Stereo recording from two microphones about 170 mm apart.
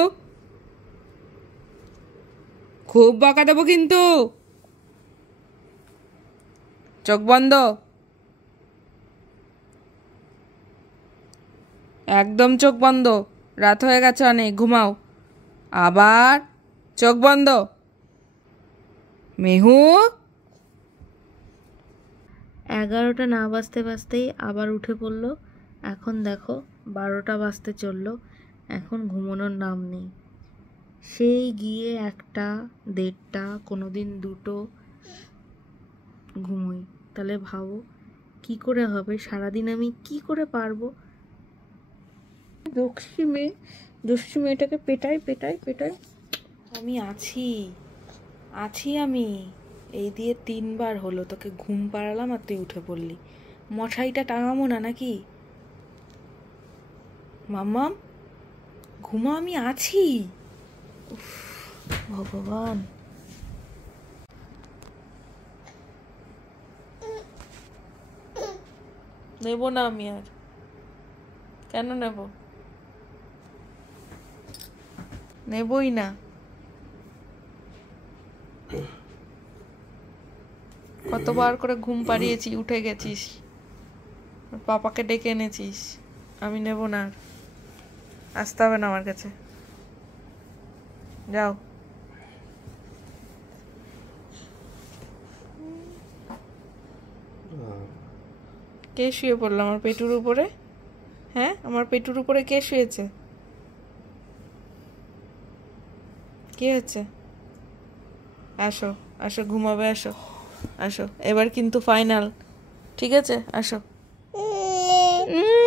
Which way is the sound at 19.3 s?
75° right (ahead or behind).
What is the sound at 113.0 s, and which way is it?
A woman's voice, 25° right (ahead or behind).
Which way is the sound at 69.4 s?
5° left (ahead or behind).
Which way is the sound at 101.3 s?
45° right (ahead or behind).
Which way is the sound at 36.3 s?
Centre (ahead or behind).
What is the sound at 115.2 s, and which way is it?
Baby cry, 5° right (ahead or behind).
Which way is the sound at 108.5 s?
50° right (ahead or behind).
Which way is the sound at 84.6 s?
Centre (ahead or behind).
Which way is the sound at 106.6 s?
50° right (ahead or behind).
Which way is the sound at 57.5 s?
Centre (ahead or behind).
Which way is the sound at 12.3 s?
30° right (ahead or behind).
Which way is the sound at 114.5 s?
25° right (ahead or behind).